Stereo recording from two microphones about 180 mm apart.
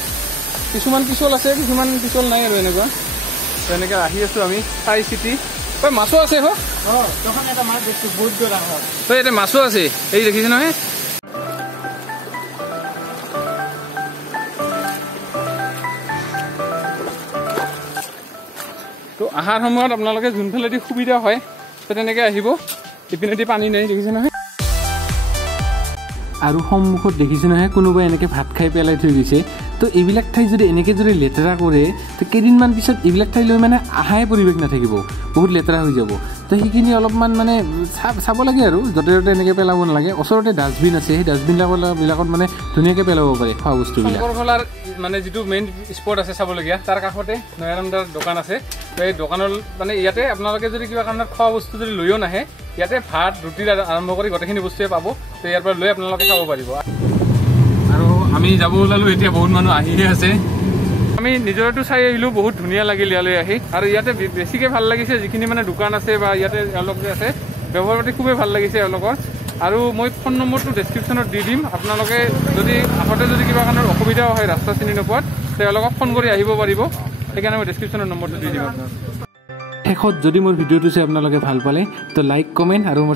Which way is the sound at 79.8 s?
40° right (ahead or behind).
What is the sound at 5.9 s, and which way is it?
Speech, 30° right (ahead or behind).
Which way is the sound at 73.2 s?
15° right (ahead or behind).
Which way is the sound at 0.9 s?
25° right (ahead or behind).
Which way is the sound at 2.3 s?
45° right (ahead or behind).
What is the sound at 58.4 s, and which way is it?
Speech, centre (ahead or behind).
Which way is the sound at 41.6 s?
30° right (ahead or behind).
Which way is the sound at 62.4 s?
5° right (ahead or behind).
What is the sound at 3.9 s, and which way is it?
Speech, 10° left (ahead or behind).